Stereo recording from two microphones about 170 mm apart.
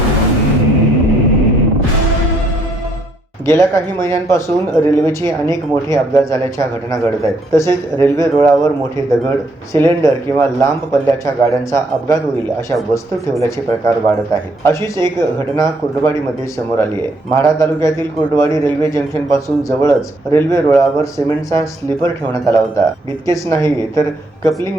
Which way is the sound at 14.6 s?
15° left (ahead or behind).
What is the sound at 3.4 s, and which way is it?
Speech, 15° left (ahead or behind).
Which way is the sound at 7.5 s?
15° left (ahead or behind).